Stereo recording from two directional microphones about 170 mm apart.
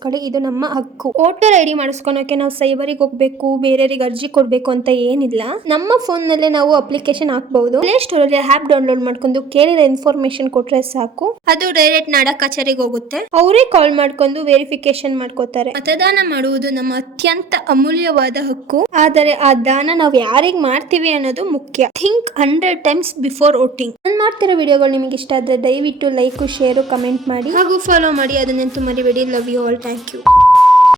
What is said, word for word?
ಇದು ನಮ್ಮ ಹಕ್ಕು. ವೋಟರ್ ಐ ಡಿ ಮಾಡಿಸ್ಕೊಳಕ್ಕೆ ನಾವು ಸೈಬರಿಗೆ ಹೋಗ್ಬೇಕು, ಬೇರೆಯವರಿಗೆ ಅರ್ಜಿ ಕೊಡ್ಬೇಕು ಅಂತ ಏನಿಲ್ಲ. ನಮ್ಮ ಫೋನ್ ನಲ್ಲೇ ನಾವು ಅಪ್ಲಿಕೇಶನ್ ಹಾಕಬಹುದು. ಪ್ಲೇ ಸ್ಟೋರ್ ಅಲ್ಲಿ ಆಪ್ ಡೌನ್ಲೋಡ್ ಮಾಡ್ಕೊಂಡು ಕೇಳಿರೋ ಇನ್ಫಾರ್ಮೇಶನ್ ಕೊಟ್ರೆ ಸಾಕು, ಅದು ಡೈರೆಕ್ಟ್ ನಾಡ ಕಚೇರಿಗೆ ಹೋಗುತ್ತೆ. ಅವರೇ ಕಾಲ್ ಮಾಡ್ಕೊಂಡು ವೆರಿಫಿಕೇಶನ್ ಮಾಡ್ಕೋತಾರೆ. ಮತದಾನ ಮಾಡುವುದು ನಮ್ಮ ಅತ್ಯಂತ ಅಮೂಲ್ಯವಾದ ಹಕ್ಕು. ಆದರೆ ಆ ದಾನ ನಾವು ಯಾರಿಗ್ ಮಾಡ್ತೀವಿ ಅನ್ನೋದು ಮುಖ್ಯ. Think hundred times before voting. ನಾನು ಮಾಡ್ತಿರೋ ವಿಡಿಯೋಗಳು ನಿಮಗೆ ಇಷ್ಟ ಆದ್ರೆ ದಯವಿಟ್ಟು ಲೈಕ್, ಶೇರ್, ಕಮೆಂಟ್ ಮಾಡಿ ಹಾಗೂ ಫಾಲೋ ಮಾಡಿ. ಅದನ್ನೆಂತೂ ಮರಿಬೇಡಿ. Love you all. Thank you.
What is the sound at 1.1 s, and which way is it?
A woman's voice, 40° right (ahead or behind).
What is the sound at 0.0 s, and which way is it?
A woman's voice, 20° right (ahead or behind).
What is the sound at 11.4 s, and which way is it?
A woman's voice, 60° right (ahead or behind).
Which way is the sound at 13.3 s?
35° right (ahead or behind).